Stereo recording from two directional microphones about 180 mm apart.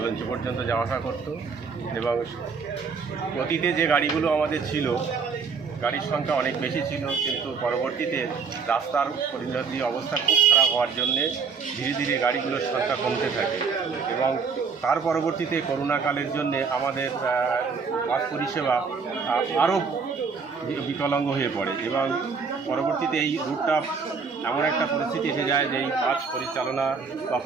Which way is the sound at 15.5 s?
10° left (ahead or behind).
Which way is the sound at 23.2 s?
10° left (ahead or behind).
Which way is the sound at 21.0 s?
15° left (ahead or behind).